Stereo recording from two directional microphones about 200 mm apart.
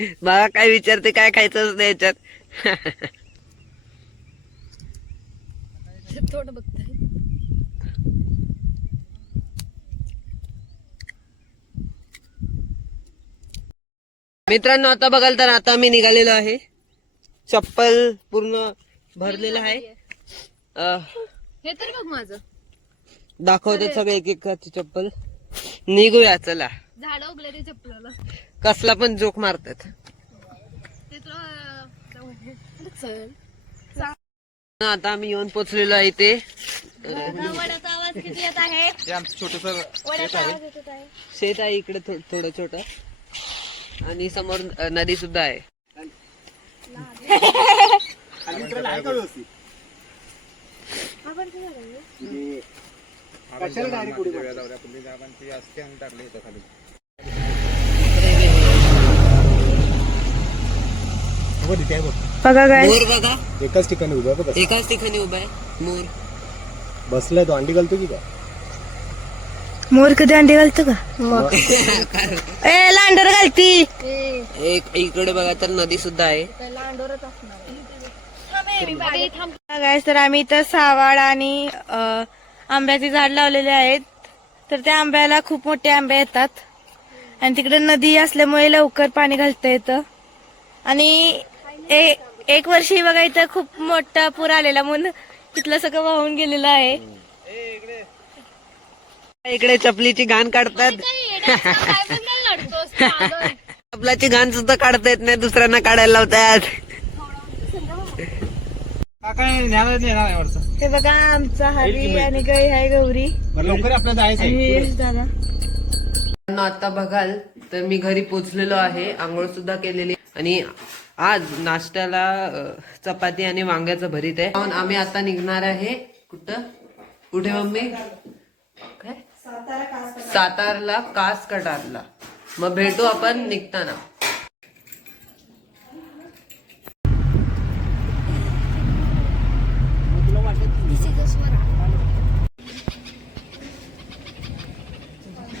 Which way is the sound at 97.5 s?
55° right (ahead or behind).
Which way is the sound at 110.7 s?
35° left (ahead or behind).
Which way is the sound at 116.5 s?
5° right (ahead or behind).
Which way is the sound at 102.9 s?
5° left (ahead or behind).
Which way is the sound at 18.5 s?
40° left (ahead or behind).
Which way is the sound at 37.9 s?
30° left (ahead or behind).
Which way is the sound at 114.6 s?
30° left (ahead or behind).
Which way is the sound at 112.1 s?
40° left (ahead or behind).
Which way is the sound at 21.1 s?
30° left (ahead or behind).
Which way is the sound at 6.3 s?
25° right (ahead or behind).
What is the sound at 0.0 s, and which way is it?
Speech, 10° right (ahead or behind).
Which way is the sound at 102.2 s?
30° right (ahead or behind).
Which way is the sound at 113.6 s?
55° right (ahead or behind).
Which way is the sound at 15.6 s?
35° right (ahead or behind).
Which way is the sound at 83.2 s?
5° right (ahead or behind).